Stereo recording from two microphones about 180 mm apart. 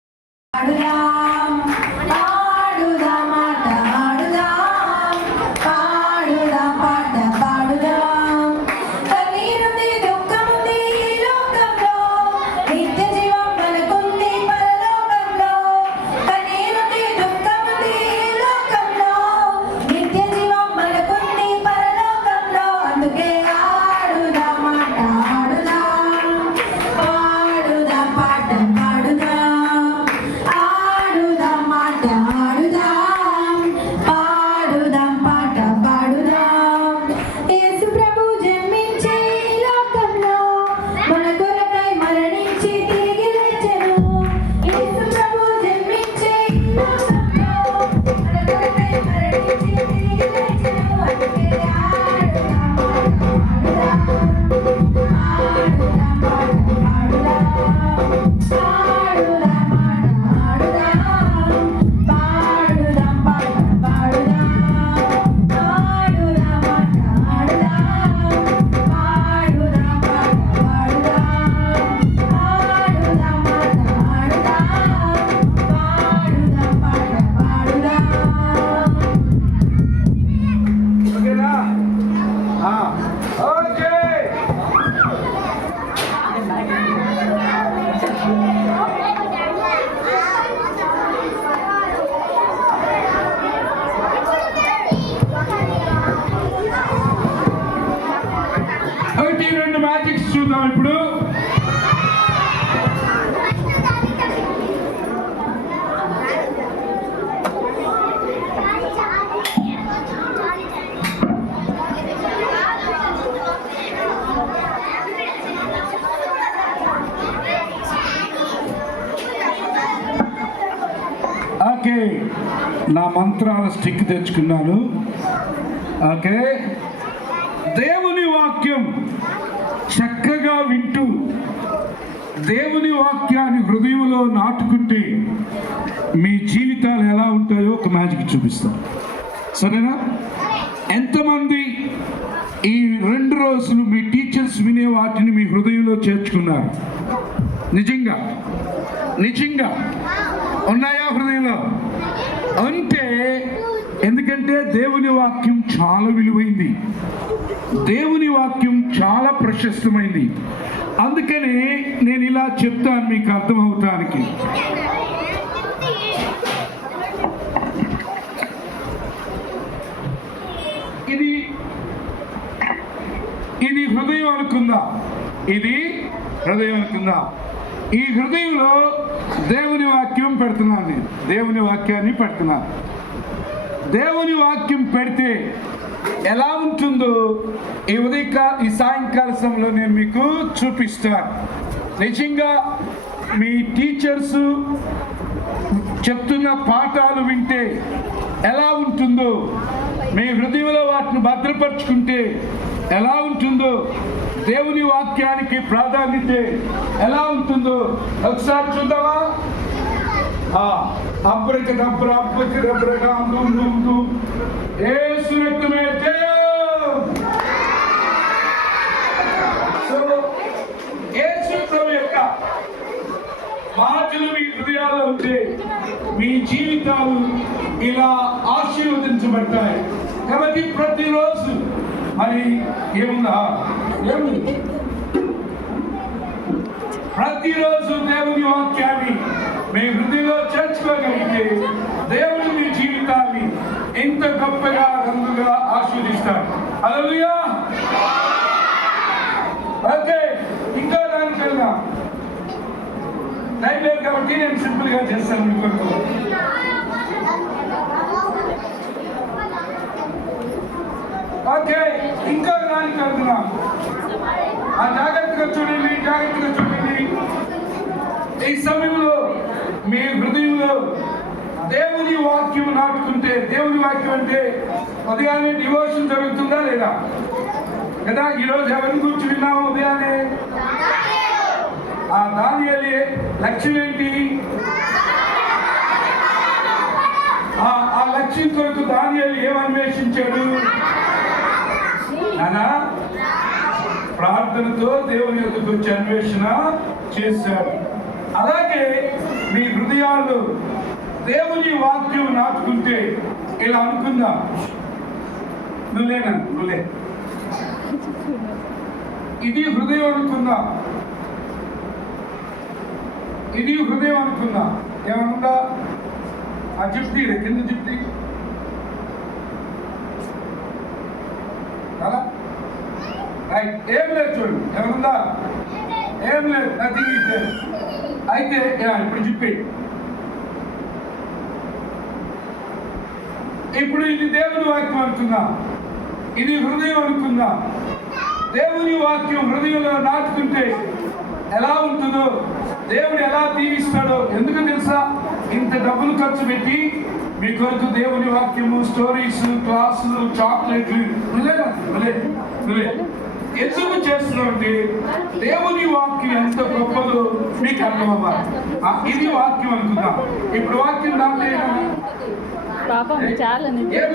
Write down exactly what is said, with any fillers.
చూద్దాం ఇప్పుడు. ఓకే, నా మంత్రాల స్టిక్ తెచ్చుకున్నాను. ఓకే, దేవుని వాక్యం చక్కగా వింటూ దేవుని వాక్యాన్ని హృదయంలో నాటుకుంటే మీ జీవితాలు ఎలా ఉంటాయో ఒక మ్యాజిక్ చూపిస్తాం. సరేనా? ఎంతమంది ఈ రెండు రోజులు మీ టీచర్స్ వినే వాటిని మీ హృదయంలో చేర్చుకున్నారు? నిజంగా నిజంగా ఉన్నాయా హృదయంలో? అంటే ఎందుకంటే దేవుని వాక్యం చాలా విలువైంది, దేవుని వాక్యం చాలా ప్రశస్తమైంది. అందుకని నేను ఇలా చెప్తాను మీకు అర్థమవటానికి. ఇది ఇది హృదయం అనుకుందా, ఇది హృదయం అనుకుందా. ఈ హృదయంలో దేవుని వాక్యం పెడుతున్నాను, నేను దేవుని వాక్యాన్ని పెడుతున్నాను. దేవుని వాక్యం పెడితే ఎలా ఉంటుందో ఈ ఉదయకాల ఈ సాయంకాల సమయంలో నేను మీకు చూపిస్తాను. నిజంగా మీ టీచర్స్ చెప్తున్న పాఠాలు వింటే ఎలా ఉంటుందో, మీ హృదయంలో వాటిని భద్రపరుచుకుంటే ఎలా ఉంటుందో, దేవుని వాక్యానికి ప్రాధాన్యత ఎలా ఉంటుందో ఒకసారి చూద్దామా? అబ్రకదబ్ర అబ్రకదబ్రగా యేసు రక్తమే జయం. సో యేసు ప్రభు యొక్క మాటలు మీ హృదయాల్లో ఉంటే మీ జీవితాలు ఇలా ఆశీర్వదించబడతాయి. కాబట్టి ప్రతిరోజు మరి ఏముందా ఏముంది ప్రతిరోజు దేవుని వాక్యాన్ని మీ హృదయంలో చేర్చుకోగలిగితే దేవుని మీ జీవితాన్ని ఎంత గొప్పగా రంగుగా ఆశీర్వదిస్తారు. హల్లెలూయా. ఓకే, ఇంకా దానికి వెళ్దాం. టైం లేదు కాబట్టి నేను సింపుల్ గా చేస్తాను మీకు. ఓకే, ఇంకా దానికి వెళ్తున్నాం. ఆ జాగ్రత్తగా చూడండి, జాగ్రత్తగా చూడండి. ఈ సమయంలో మీ హృదయంలో దేవుని వాక్యం నాటుకుంటే, దేవుని వాక్యం అంటే ఉదయాన్నే డివోషన్ జరుగుతుందా లేదా కదా? ఈరోజు ఎవరిని గురించి విన్నాము ఉదయాన్నే? ఆ దానియేలు లక్ష్యం ఏంటి? ఆ లక్ష్యం కొరకు దానియేలు ఏం అన్వేషించాడు? నానా ప్రార్థనతో దేవుని యొద్దకు వచ్చి అన్వేషణ చేశాడు. అలాగే మీ హృదయాల్లో దేవుని వాక్యం నాటుకుంటే ఇలా అనుకుందా? నువ్వులేనా నువ్వులే ఇది హృదయం అనుకుందా? ఇది హృదయం అనుకుందా? ఏమనుందా? ఆ చెప్తీ కింద చెప్తీ అలా రైట్. ఏం లేదు చూడు, ఏమనుందా? ఏం లేదు, నథింగ్ ఈజ్ దేర్. అయితే ఇప్పుడు చెప్పి ఇప్పుడు ఇది దేవుని వాక్యం అనుకుందా? ఇది హృదయం అనుకుందా? దేవుని వాక్యం హృదయంలో నాటుకుంటే ఎలా ఉంటుందో, దేవుడు ఎలా దీవిస్తాడో. ఎందుకు తెలుసా? ఇంత డబ్బులు ఖర్చు పెట్టి మీ కొరకు దేవుని వాక్యము, స్టోరీస్, క్లాసులు, చాక్లెట్లు ఎందుకు చేస్తున్నామంటే దేవుని వాక్యం ఎంత గొప్పదో మీకు అర్థం అవ్వాలి. ఇది వాక్యం అనుకుందాం. ఇప్పుడు వాక్యం దాంట్లో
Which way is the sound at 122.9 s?
55° left (ahead or behind).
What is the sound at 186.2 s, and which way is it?
Speech, 75° left (ahead or behind).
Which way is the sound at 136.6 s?
75° left (ahead or behind).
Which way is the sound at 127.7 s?
75° left (ahead or behind).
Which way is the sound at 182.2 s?
50° left (ahead or behind).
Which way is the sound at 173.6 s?
65° left (ahead or behind).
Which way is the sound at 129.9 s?
60° left (ahead or behind).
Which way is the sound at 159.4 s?
60° left (ahead or behind).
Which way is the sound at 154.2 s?
60° left (ahead or behind).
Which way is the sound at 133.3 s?
40° left (ahead or behind).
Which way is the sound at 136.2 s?
70° left (ahead or behind).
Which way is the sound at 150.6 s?
20° left (ahead or behind).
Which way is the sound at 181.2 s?
55° left (ahead or behind).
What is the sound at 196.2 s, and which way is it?
A man's voice, 60° left (ahead or behind).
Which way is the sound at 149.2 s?
40° left (ahead or behind).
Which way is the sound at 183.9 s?
65° left (ahead or behind).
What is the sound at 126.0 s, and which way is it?
A man's voice, 55° left (ahead or behind).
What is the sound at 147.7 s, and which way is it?
A man's voice, 70° left (ahead or behind).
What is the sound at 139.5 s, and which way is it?
A man's voice, 55° left (ahead or behind).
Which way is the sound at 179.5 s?
60° left (ahead or behind).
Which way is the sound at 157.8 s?
55° left (ahead or behind).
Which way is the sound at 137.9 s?
60° left (ahead or behind).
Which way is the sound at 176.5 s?
60° left (ahead or behind).